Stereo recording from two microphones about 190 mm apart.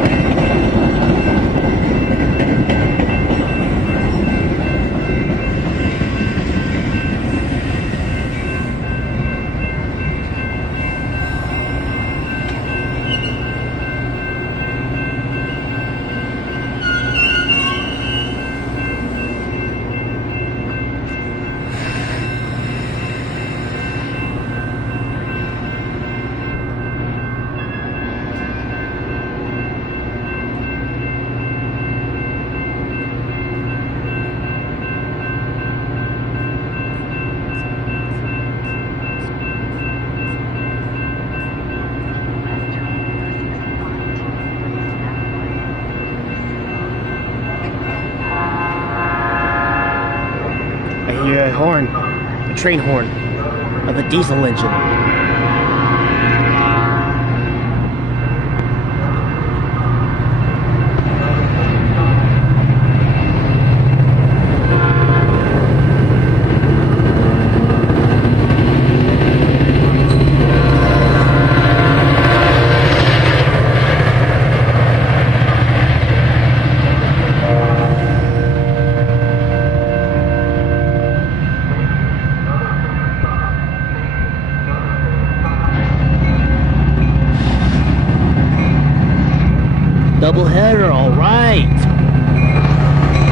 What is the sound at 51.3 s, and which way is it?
Speech, 35° right (ahead or behind).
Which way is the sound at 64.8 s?
30° right (ahead or behind).